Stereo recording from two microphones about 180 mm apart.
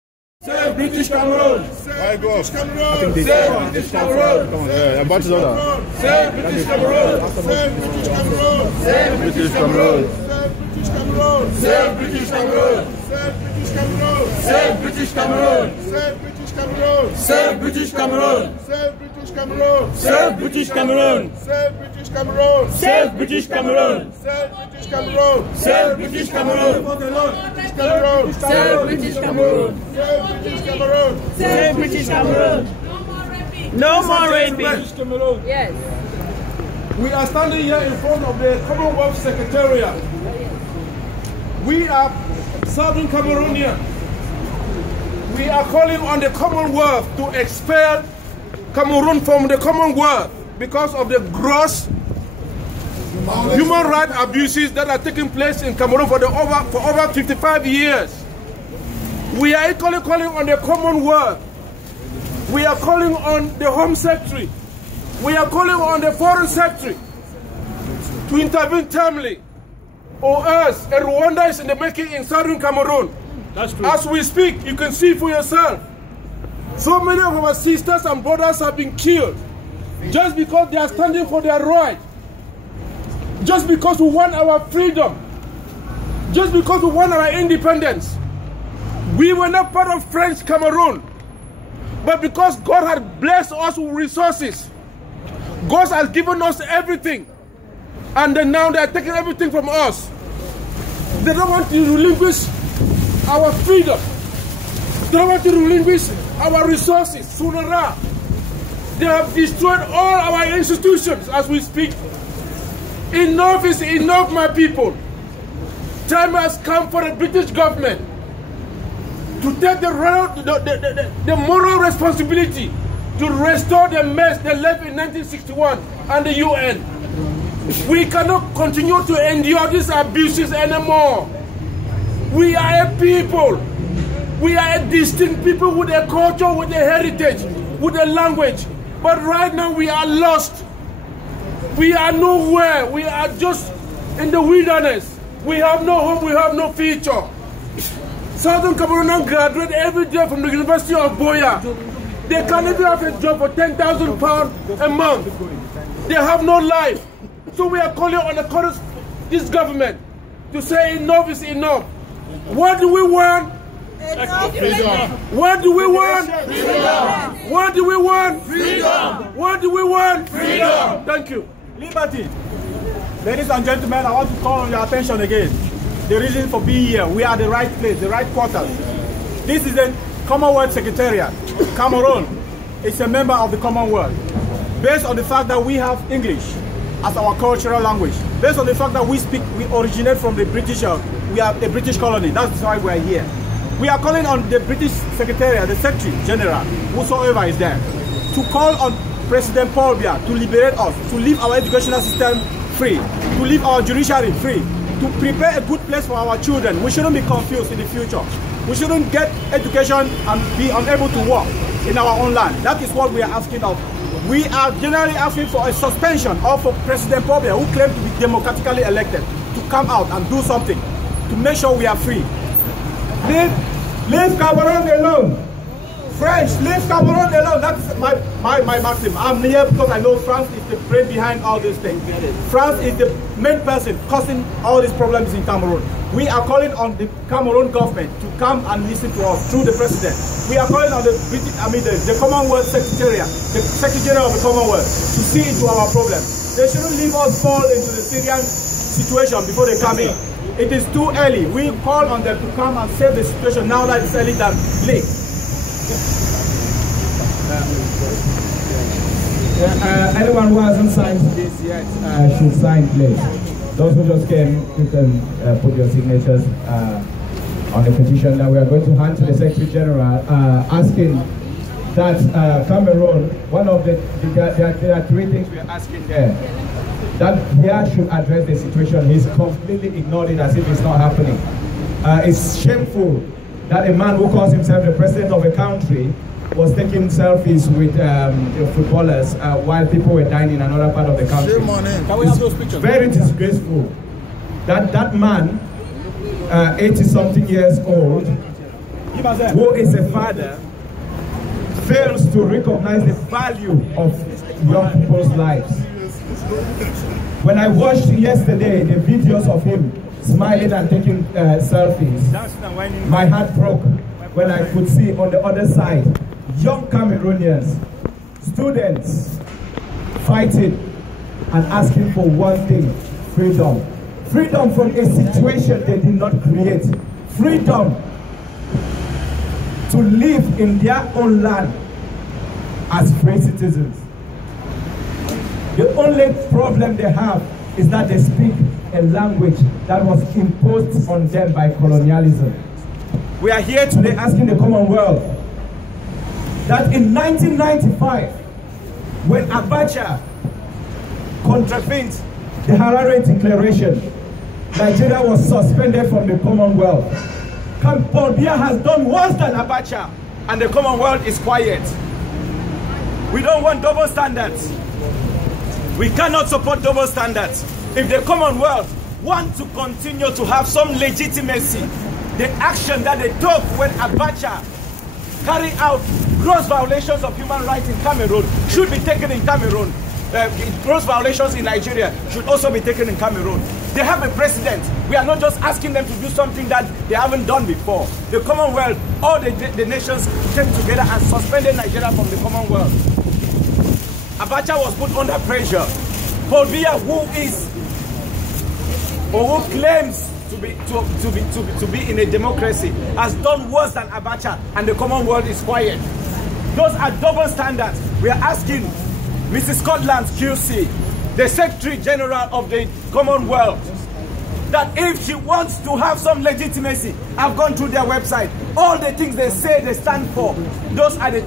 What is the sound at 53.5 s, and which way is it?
A man's voice, centre (ahead or behind).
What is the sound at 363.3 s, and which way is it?
Speech, 10° right (ahead or behind).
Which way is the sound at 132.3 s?
10° right (ahead or behind).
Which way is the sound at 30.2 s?
55° left (ahead or behind).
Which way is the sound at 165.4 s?
10° right (ahead or behind).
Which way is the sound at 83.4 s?
30° right (ahead or behind).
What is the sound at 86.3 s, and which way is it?
A man's voice, 25° right (ahead or behind).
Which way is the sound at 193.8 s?
5° right (ahead or behind).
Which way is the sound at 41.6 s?
25° left (ahead or behind).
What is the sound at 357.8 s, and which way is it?
A man's voice, 10° right (ahead or behind).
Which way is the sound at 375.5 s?
5° right (ahead or behind).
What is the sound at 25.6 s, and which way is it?
Male singing, 50° right (ahead or behind).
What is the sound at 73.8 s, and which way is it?
A man's voice, 5° right (ahead or behind).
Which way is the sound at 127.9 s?
10° right (ahead or behind).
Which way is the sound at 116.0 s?
5° right (ahead or behind).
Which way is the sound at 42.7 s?
40° left (ahead or behind).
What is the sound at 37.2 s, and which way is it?
A man's voice, 25° left (ahead or behind).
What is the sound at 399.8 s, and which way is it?
Speech, 10° right (ahead or behind).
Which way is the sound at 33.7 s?
15° left (ahead or behind).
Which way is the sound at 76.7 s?
20° right (ahead or behind).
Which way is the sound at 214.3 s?
Centre (ahead or behind).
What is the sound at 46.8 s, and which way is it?
A man's voice, centre (ahead or behind).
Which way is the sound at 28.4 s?
60° right (ahead or behind).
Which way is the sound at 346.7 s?
10° right (ahead or behind).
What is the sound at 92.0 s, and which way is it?
A man's voice, centre (ahead or behind).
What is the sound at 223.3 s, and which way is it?
Speech, 5° right (ahead or behind).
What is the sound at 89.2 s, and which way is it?
A man's voice, 10° right (ahead or behind).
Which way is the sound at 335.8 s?
10° right (ahead or behind).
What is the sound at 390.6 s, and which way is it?
A man's voice, 10° right (ahead or behind).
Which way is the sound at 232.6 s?
Centre (ahead or behind).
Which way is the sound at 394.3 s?
Centre (ahead or behind).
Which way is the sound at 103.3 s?
25° right (ahead or behind).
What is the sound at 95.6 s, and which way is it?
Speech, centre (ahead or behind).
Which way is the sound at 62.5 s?
15° right (ahead or behind).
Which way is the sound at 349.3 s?
10° right (ahead or behind).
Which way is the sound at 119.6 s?
5° right (ahead or behind).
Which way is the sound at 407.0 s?
10° right (ahead or behind).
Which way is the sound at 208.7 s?
Centre (ahead or behind).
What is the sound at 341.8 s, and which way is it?
A man's voice, 10° right (ahead or behind).